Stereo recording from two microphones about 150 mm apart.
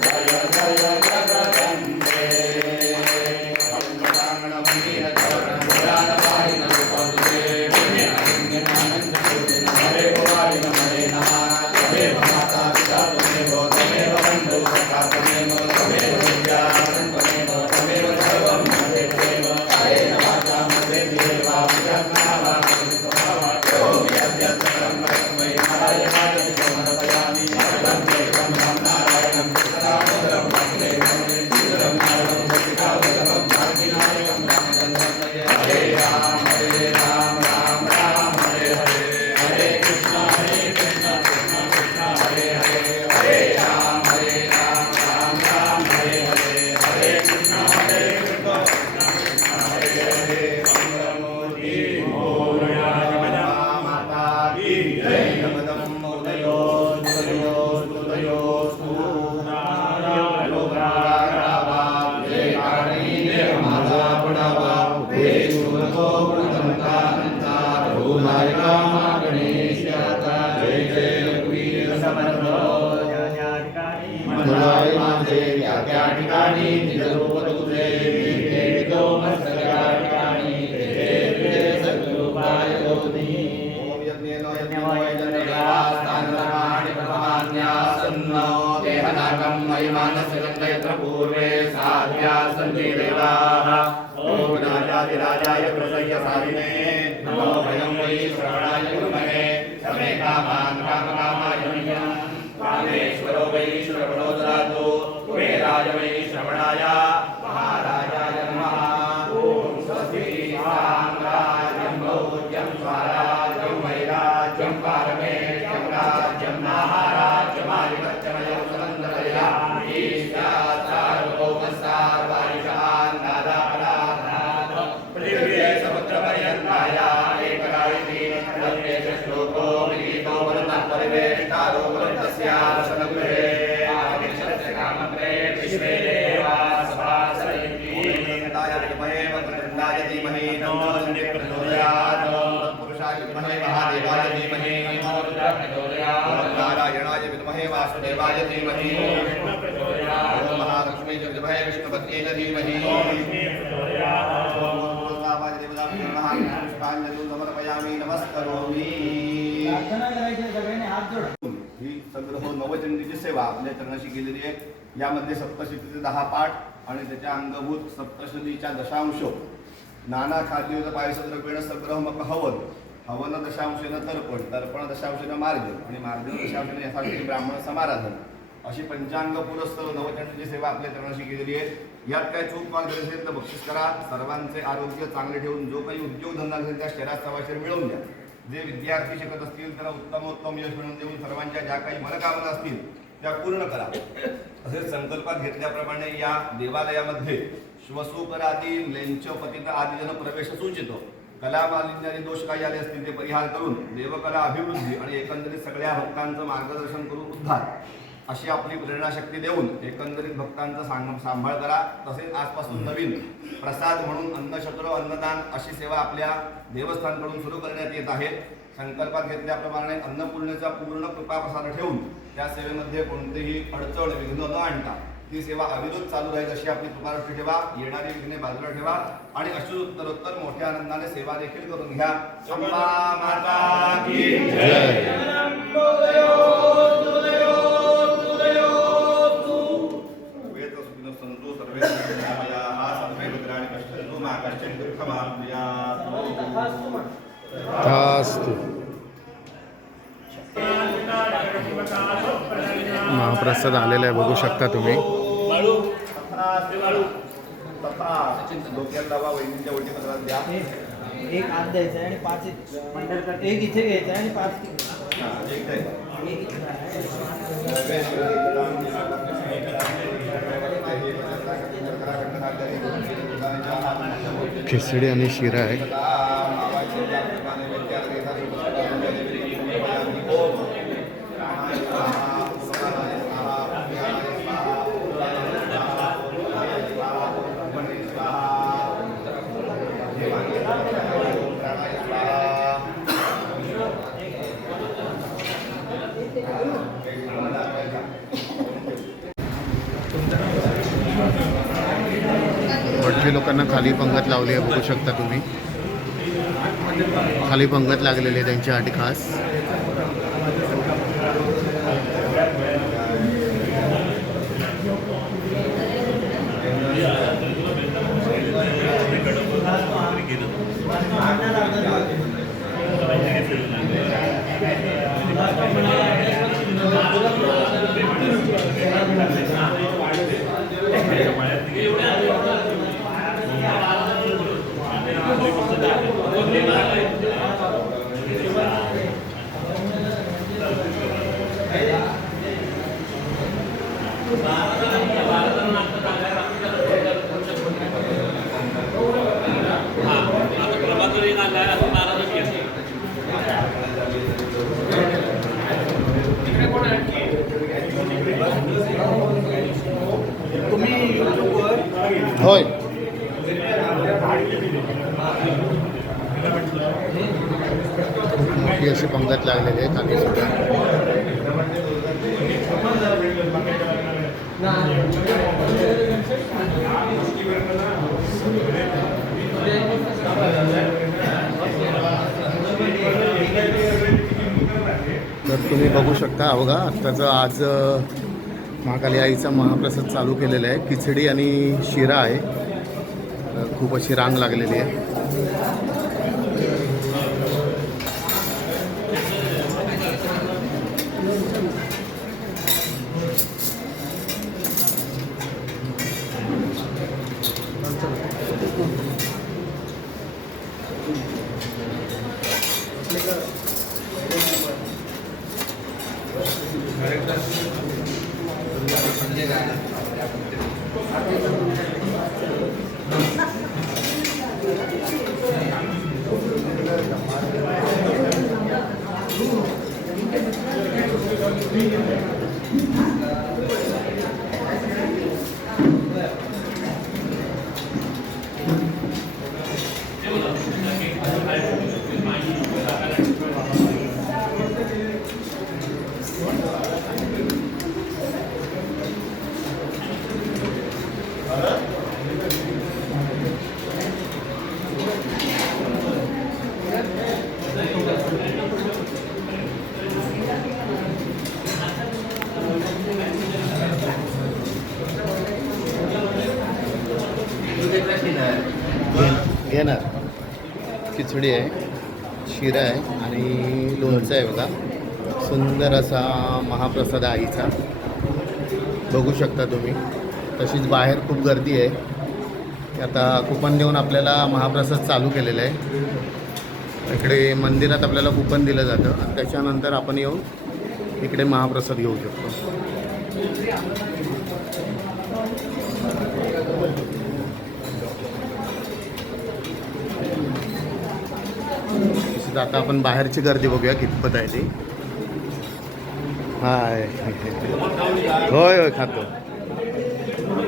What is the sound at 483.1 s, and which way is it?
A man's voice, 10° right (ahead or behind).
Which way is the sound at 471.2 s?
Centre (ahead or behind).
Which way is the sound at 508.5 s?
15° right (ahead or behind).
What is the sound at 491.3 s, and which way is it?
A man's voice, 10° right (ahead or behind).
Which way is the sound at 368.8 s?
Centre (ahead or behind).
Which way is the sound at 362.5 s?
5° right (ahead or behind).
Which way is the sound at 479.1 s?
5° right (ahead or behind).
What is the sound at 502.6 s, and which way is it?
A man's voice, 10° right (ahead or behind).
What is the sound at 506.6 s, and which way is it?
A man's voice, 10° right (ahead or behind).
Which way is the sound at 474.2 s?
5° right (ahead or behind).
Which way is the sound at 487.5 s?
10° right (ahead or behind).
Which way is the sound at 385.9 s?
15° right (ahead or behind).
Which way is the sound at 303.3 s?
5° right (ahead or behind).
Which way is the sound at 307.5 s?
5° right (ahead or behind).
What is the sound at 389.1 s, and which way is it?
A man's voice, 10° right (ahead or behind).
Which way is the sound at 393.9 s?
10° right (ahead or behind).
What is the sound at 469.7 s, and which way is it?
Speech, centre (ahead or behind).